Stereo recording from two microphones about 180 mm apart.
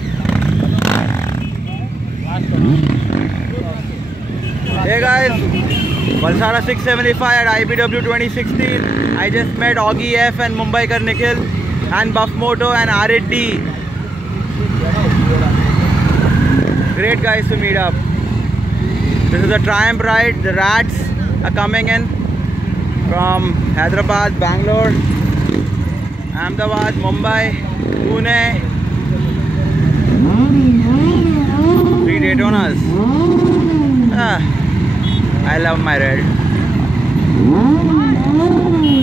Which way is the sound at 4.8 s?
10° right (ahead or behind).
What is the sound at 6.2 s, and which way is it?
Speech, 5° right (ahead or behind).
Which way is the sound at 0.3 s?
10° left (ahead or behind).